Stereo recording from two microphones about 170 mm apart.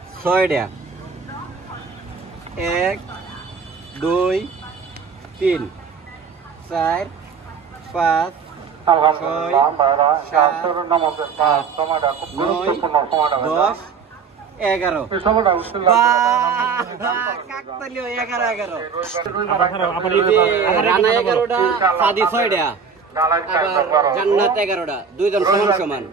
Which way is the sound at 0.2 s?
10° right (ahead or behind).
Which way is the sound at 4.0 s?
5° right (ahead or behind).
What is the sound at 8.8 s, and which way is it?
A man's voice, 30° right (ahead or behind).